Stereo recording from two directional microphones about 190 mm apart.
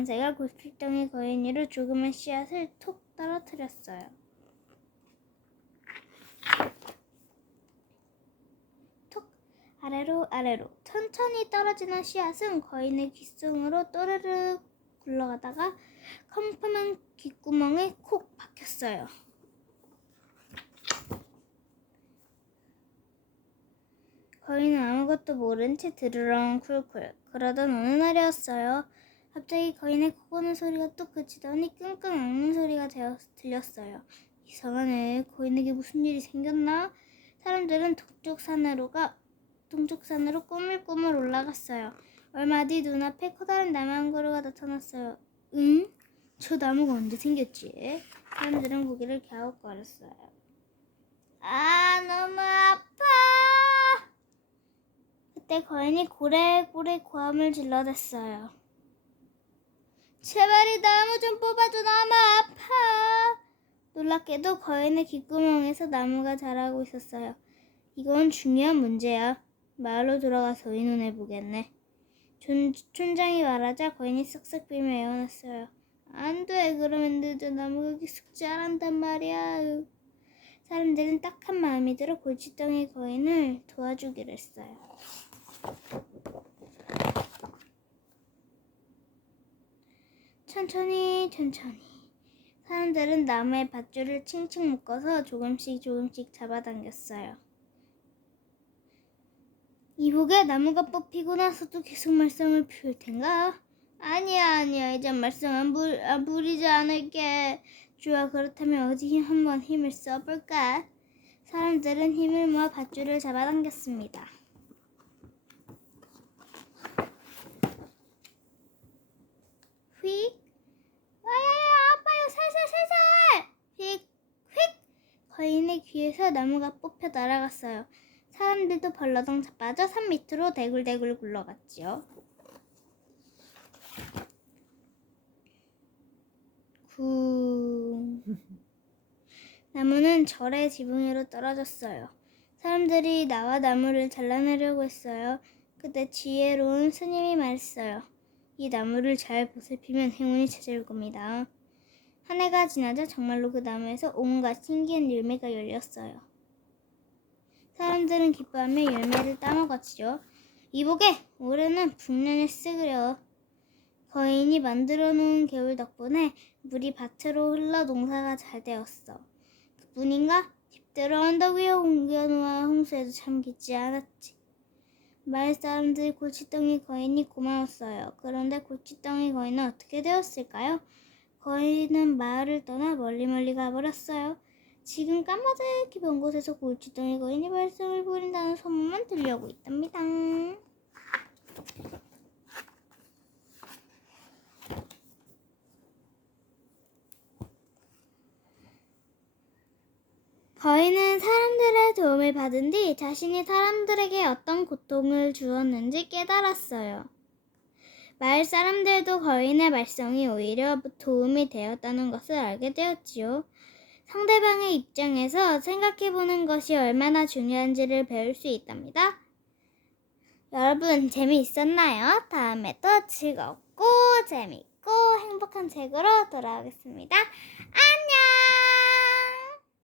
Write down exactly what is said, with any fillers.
제가 고길동의 거인이로 조금의 씨앗을 톡 떨어뜨렸어요. 톡! 아래로 아래로 천천히 떨어지는 씨앗은 거인의 귓속으로 또르르 굴러가다가 컴컴한 귓구멍에 콕 박혔어요. 거인은 아무것도 모른 채 드르렁 쿨쿨 그러던 어느 날이었어요. 갑자기 거인의 코 고는 소리가 뚝 그치더니 끙끙 앓는 소리가 되어 들렸어요. 이상하네. 거인에게 무슨 일이 생겼나? 사람들은 동쪽산으로 가 동쪽산으로 꼬물꼬물 올라갔어요. 얼마 뒤 눈앞에 커다란 나무 한 그루가 나타났어요. 응? 저 나무가 언제 생겼지? 사람들은 고개를 갸웃거렸어요. 아, 너무 아파! 그때 거인이 고래고래 고함을 질러댔어요. 제발 이 나무 좀 뽑아줘. 너무 아파. 놀랍게도 거인의 귓구멍에서 나무가 자라고 있었어요. 이건 중요한 문제야. 마을로 돌아가서 의논해보겠네. 촌, 촌장이 말하자 거인이 쓱쓱 빌며 애원했어요. 안 돼. 그러면 늦어. 나무가 계속 자란단 말이야. 사람들은 딱한 마음이 들어 골칫덩이 거인을 도와주기로 했어요. 천천히 천천히 사람들은 나무의 밧줄을 칭칭 묶어서 조금씩 조금씩 잡아당겼어요. 이보게 나무가 뽑히고 나서도 계속 말썽을 피울 텐가? 아니야 아니야 이젠 말썽 안, 부, 안 부리지 않을게. 좋아, 그렇다면 어디 한번 힘을 써볼까? 사람들은 힘을 모아 밧줄을 잡아당겼습니다. 휙! 와야야 아파요. 살살살살! 휙! 휙! 거인의 귀에서 나무가 뽑혀 날아갔어요. 사람들도 벌러덩 자빠져 산 밑으로 대굴대굴 굴러갔지요. 구... 나무는 절의 지붕 위로 떨어졌어요. 사람들이 나와 나무를 잘라내려고 했어요. 그때 지혜로운 스님이 말했어요. 이 나무를 잘 보살피면 행운이 찾아올 겁니다. 한 해가 지나자 정말로 그 나무에서 온갖 신기한 열매가 열렸어요. 사람들은 기뻐하며 열매를 따먹었지요. 이보게! 올해는 풍년을 쓰그려. 거인이 만들어 놓은 개울 덕분에 물이 밭으로 흘러 농사가 잘 되었어. 그뿐인가? 집들어 언덕 위에 옮겨놓아 홍수에도 잠기지 않았지. 마을 사람들 골칫덩이 거인이 고마웠어요. 그런데 골칫덩이 거인은 어떻게 되었을까요? 거인은 마을을 떠나 멀리 멀리 가버렸어요. 지금 까마득히 먼 곳에서 골칫덩이 거인이 발성을 부린다는 소문만 들려오고 있답니다. 거인은 사람들의 도움을 받은 뒤 자신이 사람들에게 어떤 고통을 주었는지 깨달았어요. 마을 사람들도 거인의 말썽이 오히려 도움이 되었다는 것을 알게 되었지요. 상대방의 입장에서 생각해보는 것이 얼마나 중요한지를 배울 수 있답니다. 여러분 재미있었나요? 다음에 또 즐겁고 재밌고 행복한 책으로 돌아오겠습니다. 안녕!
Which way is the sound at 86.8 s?
25° left (ahead or behind).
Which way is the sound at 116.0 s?
20° left (ahead or behind).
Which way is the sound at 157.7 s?
35° left (ahead or behind).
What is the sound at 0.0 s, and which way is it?
Speech, 35° left (ahead or behind).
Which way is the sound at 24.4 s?
45° left (ahead or behind).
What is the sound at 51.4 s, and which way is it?
Speech, 35° left (ahead or behind).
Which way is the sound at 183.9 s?
35° left (ahead or behind).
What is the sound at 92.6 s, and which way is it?
A child's voice, 40° left (ahead or behind).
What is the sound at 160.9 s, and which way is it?
A child's voice, 40° left (ahead or behind).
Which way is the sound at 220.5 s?
25° left (ahead or behind).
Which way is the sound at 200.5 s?
25° left (ahead or behind).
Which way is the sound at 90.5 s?
40° left (ahead or behind).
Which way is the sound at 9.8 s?
40° left (ahead or behind).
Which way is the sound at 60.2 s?
40° left (ahead or behind).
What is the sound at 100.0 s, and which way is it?
A child's voice, 40° left (ahead or behind).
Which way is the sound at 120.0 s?
45° left (ahead or behind).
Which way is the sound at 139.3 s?
40° left (ahead or behind).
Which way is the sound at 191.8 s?
30° left (ahead or behind).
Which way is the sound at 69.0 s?
35° left (ahead or behind).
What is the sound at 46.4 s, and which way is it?
Speech, 35° left (ahead or behind).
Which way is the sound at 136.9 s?
40° left (ahead or behind).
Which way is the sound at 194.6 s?
30° left (ahead or behind).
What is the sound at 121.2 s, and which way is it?
Child singing, 40° left (ahead or behind).